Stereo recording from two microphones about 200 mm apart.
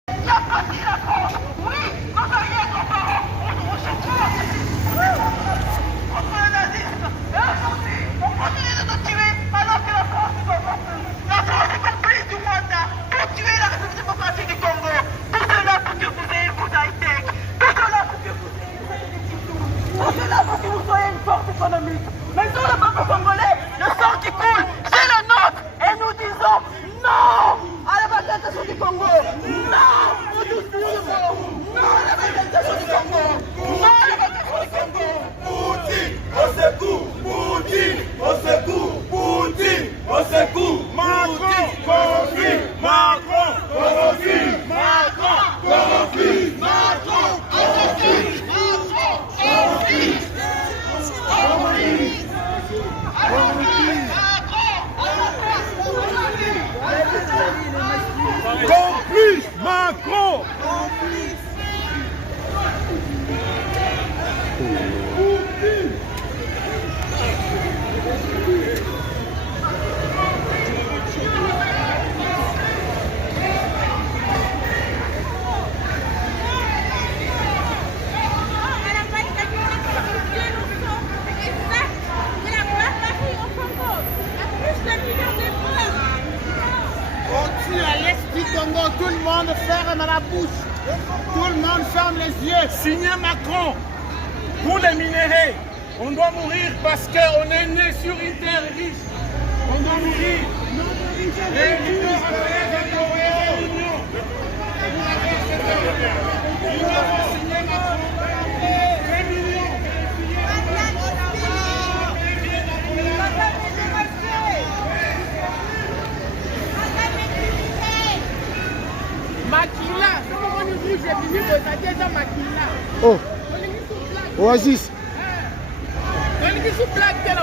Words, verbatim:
Mais nous, le peuple congolais, le sang qui coule, c'est le nôtre. Et nous disons non à la banalisation du Congo. Non au doucement. Non à la banalisation du Congo. Non à la banalisation du Congo. Poutine, au secours. Poutine, au secours. Poutine, au secours. Macron, conflit. Macron, conflit. Macron, conflit. Macron, conflit. Macron, conflit. Complice Macron. Congo, tout le monde ferme la bouche, tout le monde ferme les yeux. Signer Macron pour les minéraux. On doit mourir parce qu'on est né sur une terre riche. On doit mourir. Et l'Union européenne est en réunion. Ils doivent signer Macron. Makila, comment on dit, j'ai venu de ça, déjà Makila. Oh, Oasis. On est mis sous plaque.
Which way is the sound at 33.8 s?
45° left (ahead or behind).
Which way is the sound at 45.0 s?
35° left (ahead or behind).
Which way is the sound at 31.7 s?
60° left (ahead or behind).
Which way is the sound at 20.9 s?
Centre (ahead or behind).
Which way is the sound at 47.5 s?
40° left (ahead or behind).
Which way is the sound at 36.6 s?
10° right (ahead or behind).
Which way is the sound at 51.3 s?
35° left (ahead or behind).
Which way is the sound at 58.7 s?
10° right (ahead or behind).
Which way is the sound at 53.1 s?
40° left (ahead or behind).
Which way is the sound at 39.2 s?
10° right (ahead or behind).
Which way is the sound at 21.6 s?
Centre (ahead or behind).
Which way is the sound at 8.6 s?
15° right (ahead or behind).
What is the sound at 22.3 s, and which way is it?
Chatter, centre (ahead or behind).